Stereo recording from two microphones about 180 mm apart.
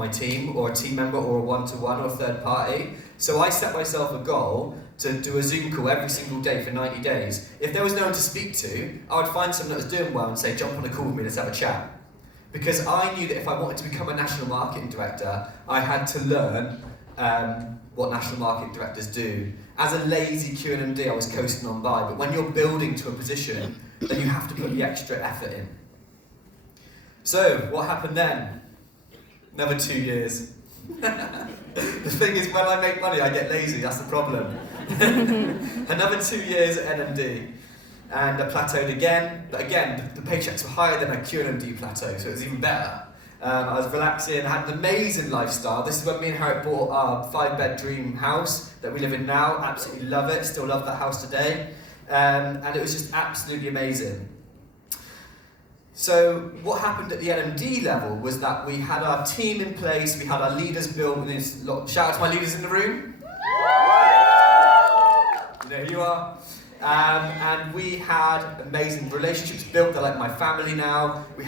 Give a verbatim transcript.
my team or a team member or a one-to-one or a third party. So I set myself a goal to do a Zoom call every single day for ninety days. If there was no one to speak to, I would find someone that was doing well and say, jump on a call with me, let's have a chat. Because I knew that if I wanted to become a national marketing director, I had to learn um, what national marketing directors do. As a lazy Q and M D, I was coasting on by, but when you're building to a position, then you have to put the extra effort in. So, what happened then? Another two years. The thing is, when I make money, I get lazy, that's the problem. Another two years at N M D. And I plateaued again, but again, the, the paychecks were higher than a Q and M D plateau, so it was even better. Um, I was relaxing, I had an amazing lifestyle. This is when me and Harriet bought our five-bed dream house that we live in now. Absolutely love it, still love that house today. Um, and it was just absolutely amazing. So what happened at the N M D level was that we had our team in place, we had our leaders built. Shout out to my leaders in the room. You know who you are. Um, and we had amazing relationships built. They're like my family now. We had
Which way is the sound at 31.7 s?
25° left (ahead or behind).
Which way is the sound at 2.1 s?
25° left (ahead or behind).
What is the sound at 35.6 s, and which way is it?
Speech, 25° left (ahead or behind).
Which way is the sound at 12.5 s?
25° left (ahead or behind).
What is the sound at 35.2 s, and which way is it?
Speech, 10° left (ahead or behind).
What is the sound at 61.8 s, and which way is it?
Speech, 25° left (ahead or behind).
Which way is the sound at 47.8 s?
25° left (ahead or behind).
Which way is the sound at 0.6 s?
25° left (ahead or behind).